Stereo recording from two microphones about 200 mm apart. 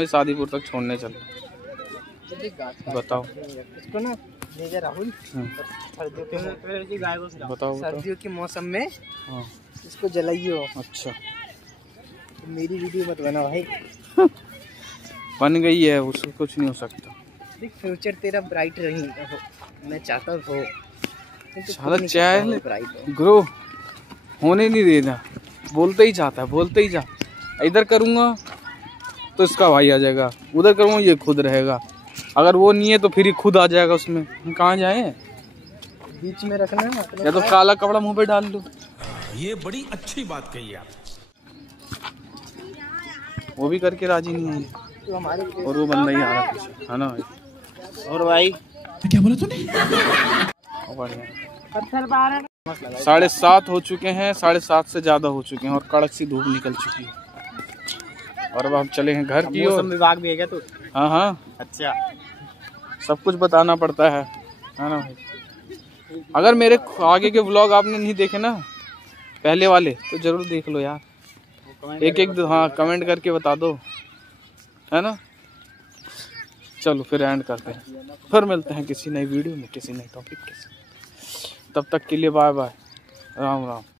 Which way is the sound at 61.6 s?
10° left (ahead or behind).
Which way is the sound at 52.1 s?
40° left (ahead or behind).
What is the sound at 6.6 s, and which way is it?
Speech, 15° right (ahead or behind).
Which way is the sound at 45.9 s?
10° right (ahead or behind).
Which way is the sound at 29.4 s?
15° left (ahead or behind).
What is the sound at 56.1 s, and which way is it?
Speech, 45° right (ahead or behind).